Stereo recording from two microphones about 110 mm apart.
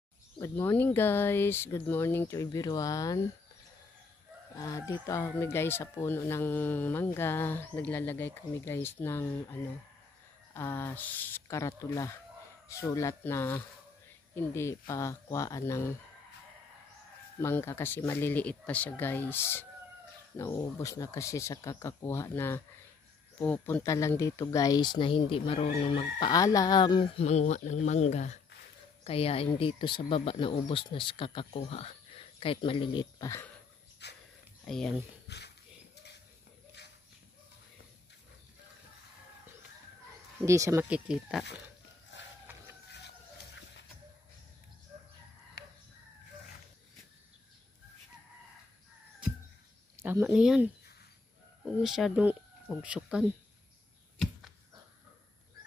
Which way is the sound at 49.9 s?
25° right (ahead or behind).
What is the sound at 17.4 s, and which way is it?
Speech, 25° left (ahead or behind).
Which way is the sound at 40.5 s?
25° right (ahead or behind).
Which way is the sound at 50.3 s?
5° right (ahead or behind).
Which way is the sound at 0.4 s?
20° left (ahead or behind).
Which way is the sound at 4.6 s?
30° left (ahead or behind).